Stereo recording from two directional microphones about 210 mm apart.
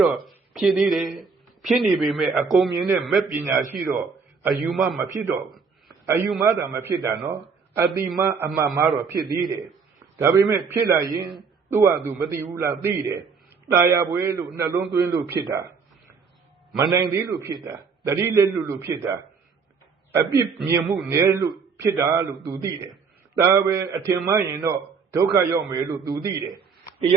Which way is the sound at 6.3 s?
Centre (ahead or behind).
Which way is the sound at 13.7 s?
10° right (ahead or behind).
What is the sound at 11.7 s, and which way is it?
A man's voice, 15° right (ahead or behind).